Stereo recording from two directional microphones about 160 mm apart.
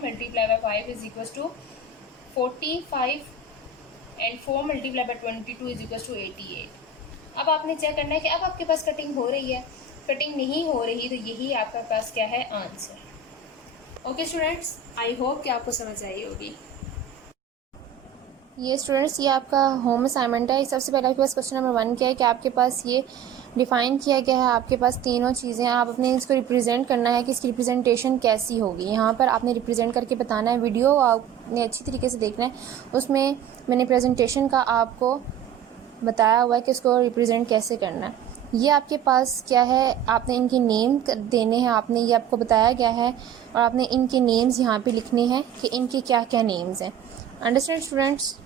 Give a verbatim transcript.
multiplied by five is equals to forty-five and four multiplied by twenty-two is equals to eighty-eight. अब आपने check करना है कि अब आपके पास कटिंग हो रही है, कटिंग नहीं हो रही, तो यही आपके पास क्या है answer. Okay students, I hope कि आपको समझ आई होगी। ये स्टूडेंट्स ये आपका होम असाइनमेंट है। सबसे पहले आपके पास क्वेश्चन नंबर वन क्या है कि आपके पास ये डिफ़ाइन किया गया है, आपके पास तीनों चीज़ें, आप अपने इसको रिप्रेजेंट करना है कि इसकी रिप्रेजेंटेशन कैसी होगी। यहाँ पर आपने रिप्रेजेंट करके बताना है। वीडियो आपने अच्छी तरीके से देखना है, उसमें मैंने प्रेजेंटेशन का आपको बताया हुआ है कि इसको रिप्रेजेंट कैसे करना है। ये आपके पास क्या है, आपने इनके नेम देने हैं, आपने ये आपको बताया गया है और आपने इनके नेम्स यहाँ पे लिखने हैं कि इनके क्या क्या नेम्स हैं। Understand students?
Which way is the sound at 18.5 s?
25° right (ahead or behind).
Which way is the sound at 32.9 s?
20° right (ahead or behind).